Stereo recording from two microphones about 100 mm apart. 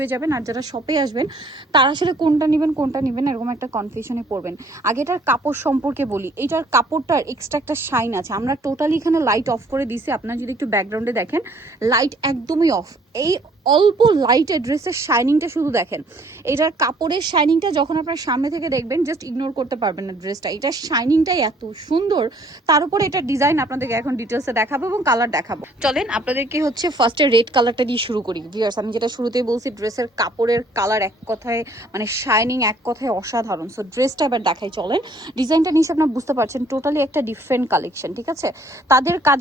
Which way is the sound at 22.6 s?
35° right (ahead or behind).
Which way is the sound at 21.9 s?
50° right (ahead or behind).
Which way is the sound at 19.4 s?
45° right (ahead or behind).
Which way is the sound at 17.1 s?
45° right (ahead or behind).